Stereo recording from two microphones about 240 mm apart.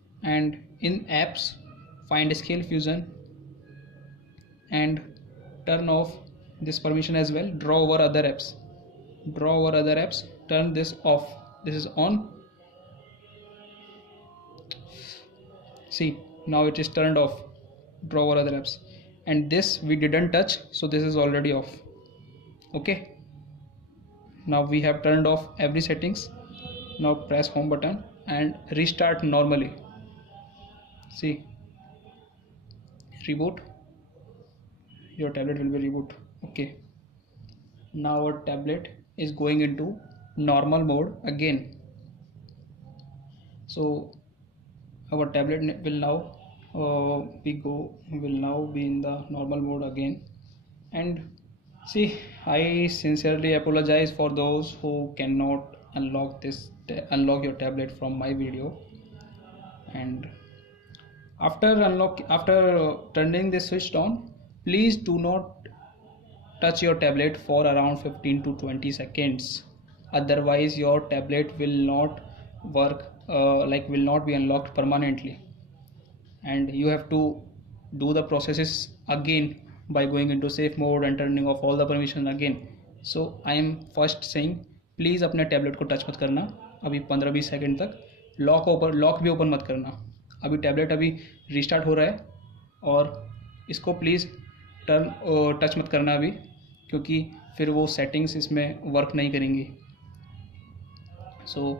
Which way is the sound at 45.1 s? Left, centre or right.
Left.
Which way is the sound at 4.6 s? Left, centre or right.
Left.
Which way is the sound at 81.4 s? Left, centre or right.
Left.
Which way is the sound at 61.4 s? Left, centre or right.
Left.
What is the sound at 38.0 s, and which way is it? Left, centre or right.
Speech, left.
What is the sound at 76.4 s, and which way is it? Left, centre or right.
A man's voice, left.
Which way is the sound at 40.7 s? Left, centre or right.
Left.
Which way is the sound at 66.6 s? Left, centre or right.
Left.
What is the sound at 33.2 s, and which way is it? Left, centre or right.
Speech, left.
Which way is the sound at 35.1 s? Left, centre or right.
Left.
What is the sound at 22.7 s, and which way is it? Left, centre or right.
Speech, left.